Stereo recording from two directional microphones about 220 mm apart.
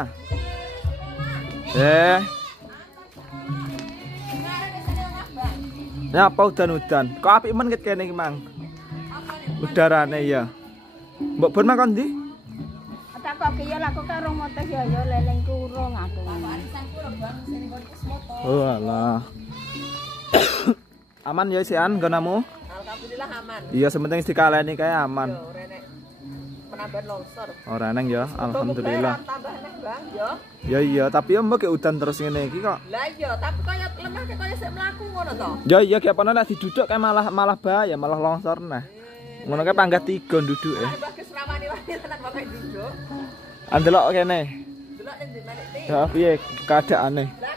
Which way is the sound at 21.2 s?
20° left (ahead or behind).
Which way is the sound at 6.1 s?
10° right (ahead or behind).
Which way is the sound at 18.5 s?
25° left (ahead or behind).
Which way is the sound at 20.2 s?
30° left (ahead or behind).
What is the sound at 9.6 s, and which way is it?
Speech, 5° right (ahead or behind).